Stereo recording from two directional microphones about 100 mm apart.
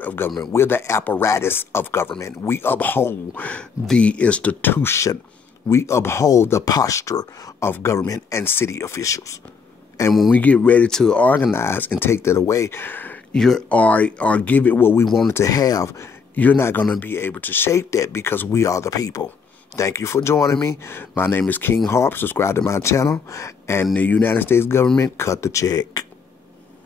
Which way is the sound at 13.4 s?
10° left (ahead or behind).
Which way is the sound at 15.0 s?
Centre (ahead or behind).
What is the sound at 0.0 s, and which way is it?
Speech, 20° left (ahead or behind).